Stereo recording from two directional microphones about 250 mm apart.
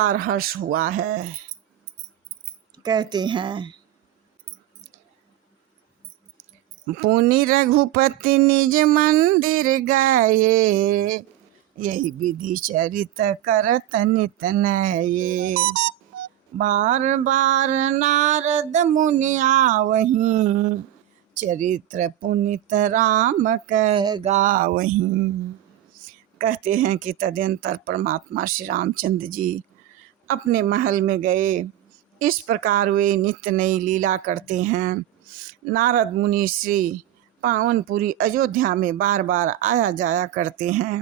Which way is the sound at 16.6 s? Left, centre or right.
Right.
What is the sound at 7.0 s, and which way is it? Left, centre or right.
Speech, right.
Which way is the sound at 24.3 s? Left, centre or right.
Right.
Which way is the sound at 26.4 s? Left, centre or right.
Right.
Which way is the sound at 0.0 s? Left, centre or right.
Right.